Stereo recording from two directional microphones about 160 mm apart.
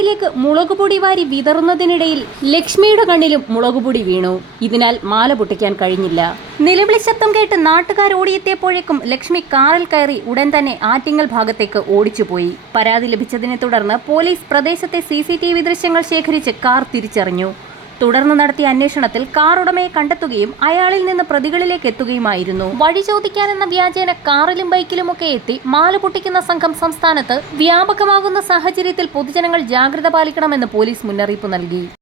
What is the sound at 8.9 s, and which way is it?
Speech, 15° right (ahead or behind).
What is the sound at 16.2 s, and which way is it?
A woman's voice, 30° right (ahead or behind).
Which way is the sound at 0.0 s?
30° right (ahead or behind).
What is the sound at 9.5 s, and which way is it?
A woman's voice, 35° right (ahead or behind).